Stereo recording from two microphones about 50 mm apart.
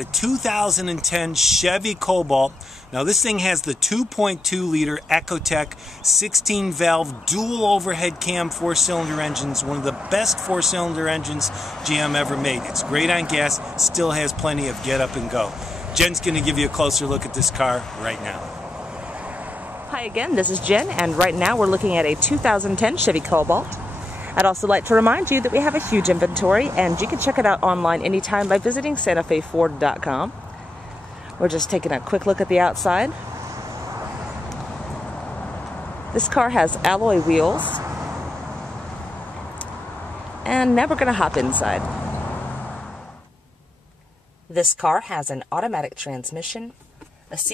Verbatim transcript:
The two thousand ten Chevy Cobalt. Now this thing has the two point two liter Ecotec sixteen valve dual overhead cam four cylinder engines, one of the best four cylinder engines G M ever made. It's great on gas, still has plenty of get up and go. Jen's going to give you a closer look at this car right now. Hi again, this is Jen, and right now we're looking at a two thousand ten Chevy Cobalt. I'd also like to remind you that we have a huge inventory, and you can check it out online anytime by visiting Santa Fe Ford dot com. We're just taking a quick look at the outside. This car has alloy wheels, and now we're going to hop inside. This car has an automatic transmission, a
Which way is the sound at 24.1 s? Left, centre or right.
Right.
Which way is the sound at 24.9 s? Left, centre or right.
Right.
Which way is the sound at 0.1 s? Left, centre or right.
Centre.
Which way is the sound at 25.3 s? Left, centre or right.
Right.